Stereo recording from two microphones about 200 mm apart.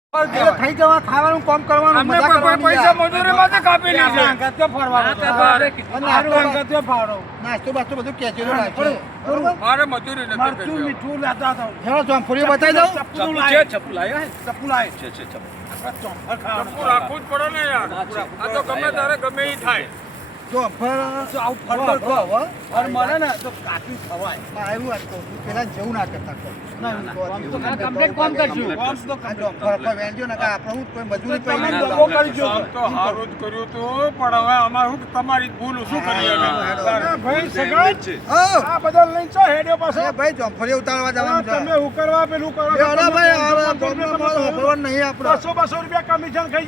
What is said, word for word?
થઈ જવા ખાવાનું કામ કરવાનું પૈસા મજૂરી માં કાપી લીધે નાસ્તો બાસ્તો બધું કેચેલો રાખે મારે મજૂરી નથી મીઠું લાતા હતા હેલો ચોંફળી બતાવી દઉં ચપ્પુ લાય ચપ્પુ લાય ચપ્પુ લાય છે છે ચપ્પુ ચપ્પુ રાખવું જ પડે ને યાર આ તો ગમે તારે ગમે ઈ થાય ચોંફળ આવ ફરતો તો હવે ઓર મળે ને તો કાપી ખવાય આવ્યું વાત તો પેલા જેવું ના કરતા ના તો કમ્પ્લીટ કામ કરજો કામ તો ચોંફળ કોઈ વેંજો ના કા આપણે કોઈ મજૂરી પૈને દગો કરજો તો હારું જ કર્યું તો પણ હવે અમાર હું તમારી ભૂલ શું કરી અમે ભાઈ સગત આ બધા લઈ ચો હેડ્યો પાછો ભાઈ ચોંફળી ઉતારવા જવાનું છે તમે હું કરવા પેલું કરો અરે ભાઈ આ બોમ્બે મારો ભવન નહીં આપણો બસો બસો રૂપિયા કમિશન ખાઈ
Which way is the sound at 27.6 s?
15° left (ahead or behind).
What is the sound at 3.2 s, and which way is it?
A man's voice, 10° left (ahead or behind).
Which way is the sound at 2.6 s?
10° right (ahead or behind).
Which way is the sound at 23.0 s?
20° left (ahead or behind).